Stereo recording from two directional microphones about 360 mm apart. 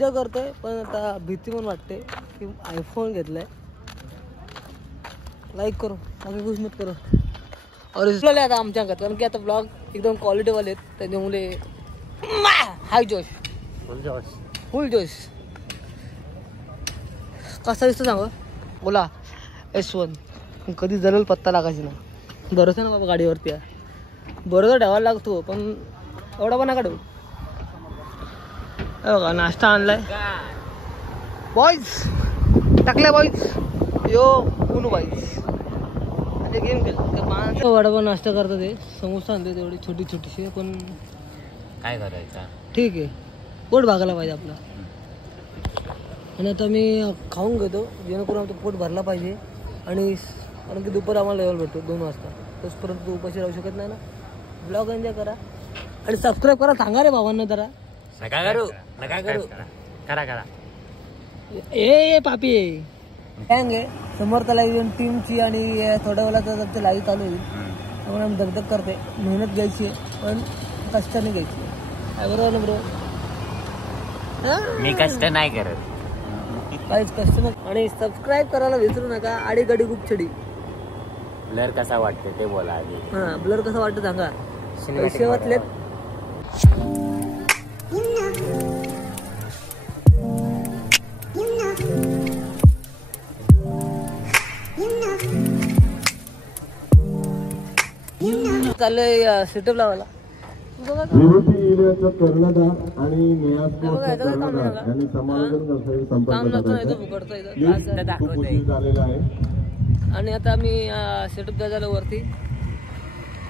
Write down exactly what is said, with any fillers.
करतोय पण आता भीती पण वाटते की आईफोन घेतलाय. लाईक करो बाकी कुछ मत करो. और इसलिए आता आमच्या अंगात कारण की आता ब्लॉग एकदम क्वालिटीवाले आहेत त्याच्यामुळे हाय जोश फुल जोश फुल जोश. कसा दिसतो सांग बोला एस वन कधी जलेल पत्ता लागायची ना. भरोसा ना बाबा गाडीवरती आहे बरोबर ठेवायला लागतो पण एवढा पण नका ठेवू. बघा नाश्ता आणलाय बॉईज टाकल्या बॉईज यो गुनू बॉईज आणि गेम खेळ वडापाव नाश्ता करतात ते समोसा आणते तेवढी छोटी छोटीशी पण काय करायचं ठीक आहे पोट भागायला पाहिजे आपला. आणि आता मी खाऊन घेतो जेणेकरून आमचं पोट भरला पाहिजे आणि कारण की दुपार आम्हाला लेवल भेटतो दोन वाजता तोपर्यंत तू उपाशी राहू शकत नाही ना. ब्लॉग एन्जॉय करा आणि सबस्क्राईब करा सांगा रे भावांना जरा. नका करू नका करू करा करा ए पापी गँग आहे समर्थला येऊन टीमची आणि थोड्या वेळात लाईव्ह चालू होईल त्यामुळे आम्ही धगधग करते. मेहनत घ्यायची आहे पण कष्टाने घ्यायची आहे बरोबर ना ब्रो. मी कष्ट नाही करत काहीच कष्ट नाही. आणि सबस्क्राईब करायला विसरू नका. आडी गडी खूप छडी ब्लर कसा वाटतं ते बोला आधी. हा ब्लर कसा वाटतं सांगा पैसे वाचलेत. चाललंय सेटअप लावायला आणि आता मी सेटअप द्यायला वरती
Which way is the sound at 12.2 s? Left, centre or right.
Centre.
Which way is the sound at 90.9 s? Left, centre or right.
Centre.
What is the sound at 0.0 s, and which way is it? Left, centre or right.
A man's voice, centre.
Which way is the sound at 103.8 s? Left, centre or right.
Centre.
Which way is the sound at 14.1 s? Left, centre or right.
Centre.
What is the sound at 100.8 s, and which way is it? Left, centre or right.
Speech, centre.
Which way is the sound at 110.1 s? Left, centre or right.
Centre.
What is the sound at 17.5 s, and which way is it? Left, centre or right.
A man's voice, centre.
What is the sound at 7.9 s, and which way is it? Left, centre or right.
A man's voice, centre.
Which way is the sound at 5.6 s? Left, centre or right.
Centre.